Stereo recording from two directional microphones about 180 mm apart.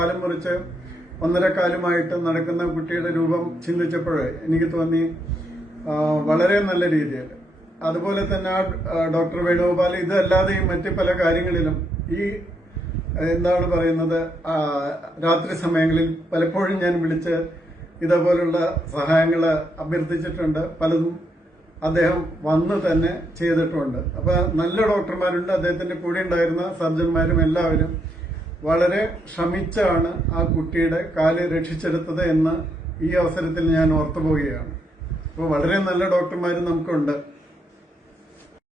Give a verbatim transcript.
കാലം മുറിച്ച് ഒന്നര കാലമായിട്ട് നടക്കുന്ന കുട്ടിയുടെ രൂപം ചിന്തിച്ചപ്പോൾ എനിക്ക് തോന്നി വളരെ നല്ല രീതിയിൽ. അതുപോലെ തന്നെ ഡോക്ടർ വേണുഗോപാൽ ഇതല്ലാതെയും മറ്റ് പല കാര്യങ്ങളിലും ഈ എന്താണ് പറയുന്നത് രാത്രി സമയങ്ങളിൽ പലപ്പോഴും ഞാൻ വിളിച്ച് ഇതേപോലുള്ള സഹായങ്ങൾ അഭ്യർത്ഥിച്ചിട്ടുണ്ട്. പലതും അദ്ദേഹം വന്ന് തന്നെ ചെയ്തിട്ടുണ്ട്. അപ്പൊ നല്ല ഡോക്ടർമാരുണ്ട്. അദ്ദേഹത്തിന്റെ കൂടെ ഉണ്ടായിരുന്ന സർജന്മാരും എല്ലാവരും വളരെ ശ്രമിച്ചാണ് ആ കുട്ടിയുടെ കാല് രക്ഷിച്ചെടുത്തത് എന്ന് ഈ അവസരത്തിൽ ഞാൻ ഓർത്തുപോവുകയാണ്. അപ്പോൾ വളരെ നല്ല ഡോക്ടർമാരും നമുക്കുണ്ട്.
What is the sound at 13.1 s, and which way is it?
A man's voice, 5° left (ahead or behind).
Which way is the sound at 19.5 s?
15° right (ahead or behind).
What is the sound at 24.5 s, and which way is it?
A man's voice, 5° left (ahead or behind).